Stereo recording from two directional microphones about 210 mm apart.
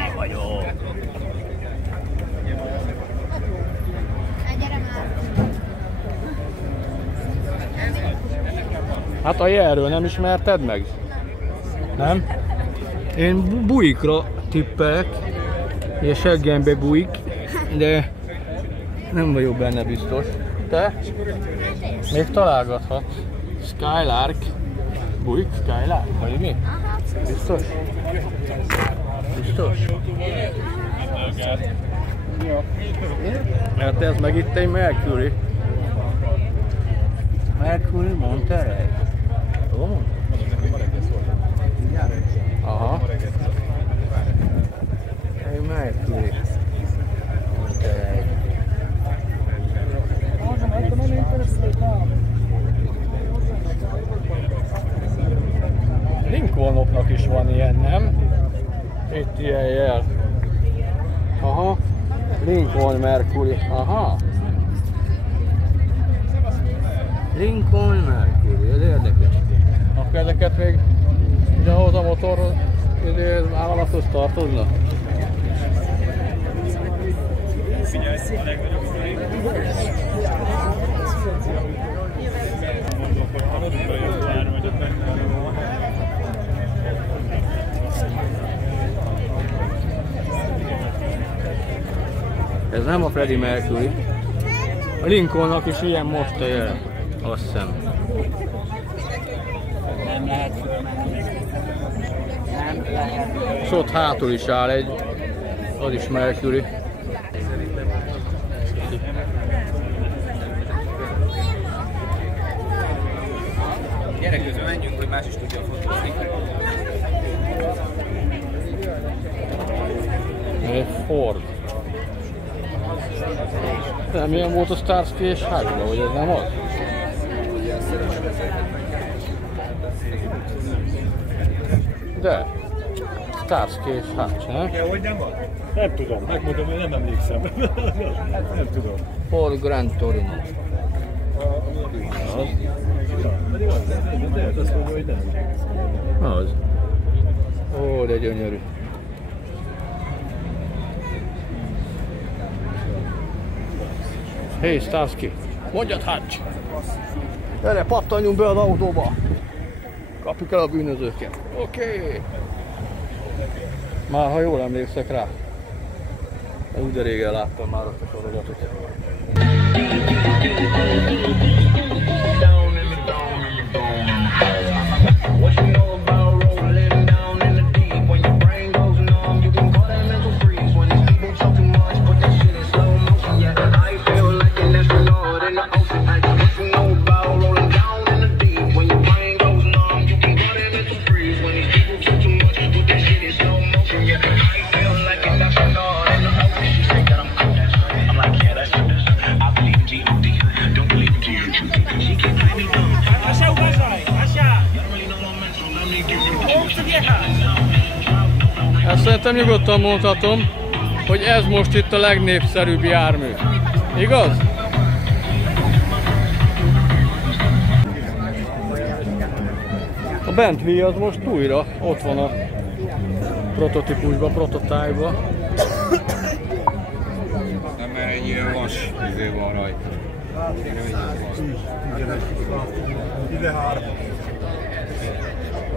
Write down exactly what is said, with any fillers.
Én vagyok. Gyere már. Hát a jelről nem ismerted meg? Nem? Én Buikra tippelek. Ilyen seggembe Buik, de nem vagyok benne biztos. Te? Még találgathatsz. Skylark. Buik? Skylark? Vagy mi? Biztos? Biztos? Mert ez meg itt egy Mercury. Mercury Monterey. Jó mondom? Aha. Egy Mercury Monterey. Lincolnoknak is van ilyen, nem? Itt ilyen jel. Aha. Lincoln Mercury. Aha. Lincoln Mercury. Ez érdekes. Akkor ezeket még ugyanaz a motor vállalathoz tartoznak? Ez nem a Freddie Mercury. A Lincolnnak is ilyen most a jel, azt hiszem. Nem lehet fölmenni. Nem lehet. És ott hátul is áll egy, az is Mercury. Gyere közben menjünk, hogy más is tudja fotózni. Egy Ford. Nem, milyen volt a Starsky és Hutchban, hogy ez nem az? De. Starsky és Hutch, nem? Igen, hogy nem az? Nem tudom, megmondom, hogy nem emlékszem. Nem tudom. Ford Grand Torino. Az? Azt mondja, hogy nem. Az. Ó, de gyönyörű. Hey Starsky, mondjad Hutch! Gyere, pattanjunk be az autóba! Kapjuk el a bűnözőket. Oké! Okay. Már ha jól emlékszek rá. Úgy de régen láttam már azt a sorozatot. Ezt szerintem nyugodtan mondhatom, hogy ez most itt a legnépszerűbb jármű. Igaz? A Bentley az most újra ott van a prototípusban, prototype-ban. Nem, mert egy ilyen vas izé van rajta. Ide három.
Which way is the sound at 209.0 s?
Centre (ahead or behind).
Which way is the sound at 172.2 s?
10° right (ahead or behind).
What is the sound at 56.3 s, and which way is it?
Vehicle, centre (ahead or behind).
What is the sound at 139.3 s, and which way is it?
Speech, centre (ahead or behind).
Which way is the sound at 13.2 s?
Centre (ahead or behind).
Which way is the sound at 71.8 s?
5° left (ahead or behind).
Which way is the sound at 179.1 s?
10° right (ahead or behind).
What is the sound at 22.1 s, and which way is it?
Speech, 5° left (ahead or behind).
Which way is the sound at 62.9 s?
5° left (ahead or behind).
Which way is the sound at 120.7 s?
Centre (ahead or behind).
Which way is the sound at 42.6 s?
Centre (ahead or behind).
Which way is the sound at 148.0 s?
5° left (ahead or behind).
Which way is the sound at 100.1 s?
30° right (ahead or behind).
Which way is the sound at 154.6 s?
5° left (ahead or behind).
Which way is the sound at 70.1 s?
10° left (ahead or behind).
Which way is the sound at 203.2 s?
30° right (ahead or behind).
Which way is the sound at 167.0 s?
Centre (ahead or behind).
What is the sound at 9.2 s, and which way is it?
Speech, 10° left (ahead or behind).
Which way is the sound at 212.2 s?
5° right (ahead or behind).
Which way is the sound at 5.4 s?
50° right (ahead or behind).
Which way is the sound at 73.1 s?
10° left (ahead or behind).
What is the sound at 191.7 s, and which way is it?
Music, 40° right (ahead or behind).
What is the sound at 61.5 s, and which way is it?
Vehicle, 5° left (ahead or behind).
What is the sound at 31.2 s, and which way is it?
Speech, 30° right (ahead or behind).